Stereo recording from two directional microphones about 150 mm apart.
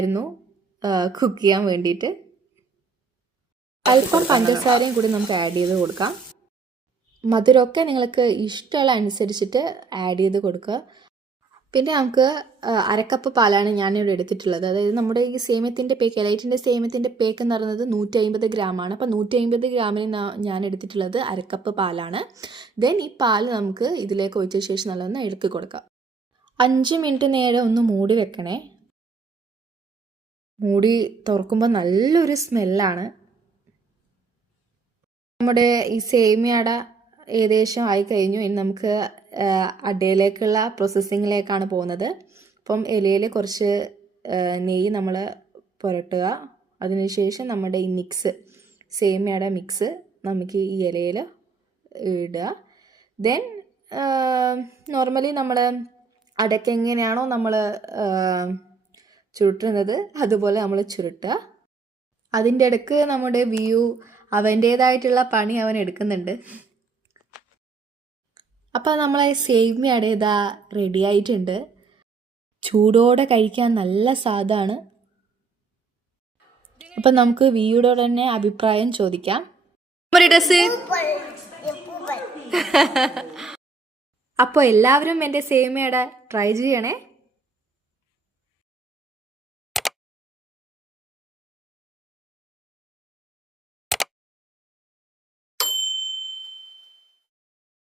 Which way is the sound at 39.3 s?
25° right (ahead or behind).